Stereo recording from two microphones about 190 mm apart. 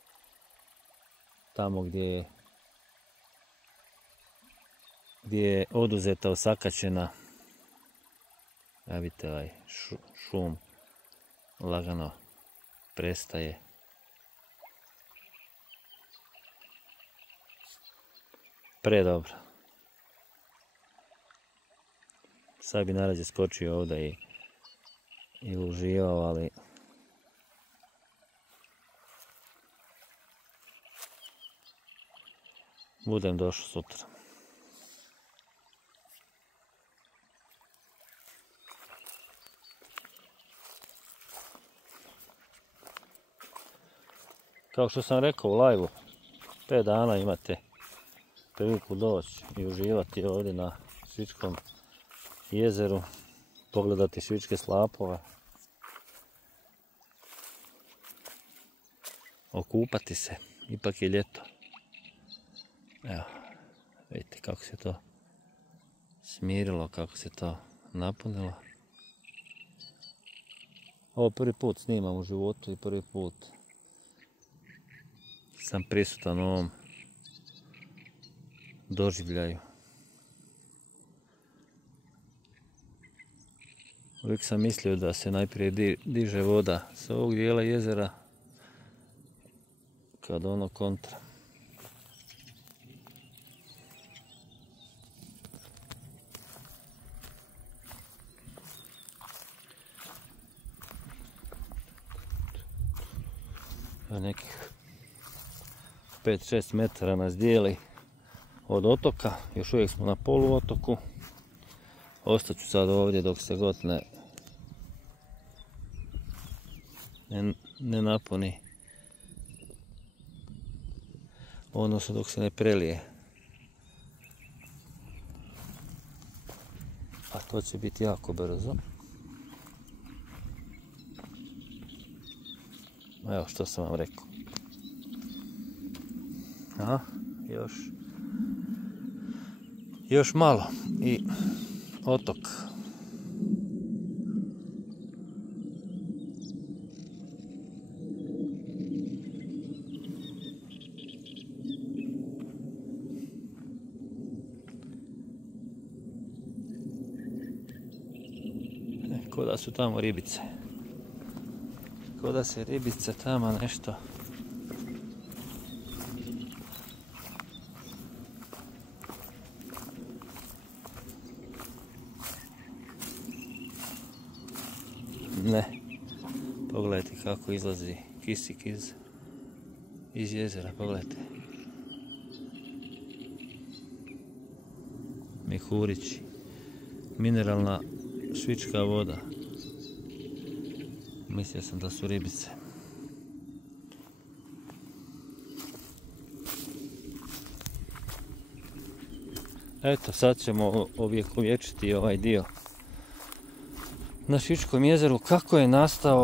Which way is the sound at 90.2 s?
15° right (ahead or behind).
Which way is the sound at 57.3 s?
Centre (ahead or behind).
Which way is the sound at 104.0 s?
5° right (ahead or behind).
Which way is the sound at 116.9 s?
15° right (ahead or behind).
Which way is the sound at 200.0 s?
5° right (ahead or behind).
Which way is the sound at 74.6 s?
60° right (ahead or behind).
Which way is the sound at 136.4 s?
10° right (ahead or behind).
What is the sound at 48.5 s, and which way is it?
Speech, 10° right (ahead or behind).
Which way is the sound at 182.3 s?
70° right (ahead or behind).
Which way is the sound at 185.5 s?
Centre (ahead or behind).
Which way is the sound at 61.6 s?
65° right (ahead or behind).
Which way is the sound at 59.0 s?
5° right (ahead or behind).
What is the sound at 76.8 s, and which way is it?
Bird, 60° right (ahead or behind).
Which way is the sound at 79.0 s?
15° right (ahead or behind).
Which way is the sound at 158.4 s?
5° right (ahead or behind).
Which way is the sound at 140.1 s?
Centre (ahead or behind).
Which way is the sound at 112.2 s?
5° right (ahead or behind).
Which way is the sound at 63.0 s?
5° left (ahead or behind).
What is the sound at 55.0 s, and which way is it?
Speech, 5° right (ahead or behind).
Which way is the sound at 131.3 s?
65° right (ahead or behind).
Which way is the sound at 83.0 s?
55° right (ahead or behind).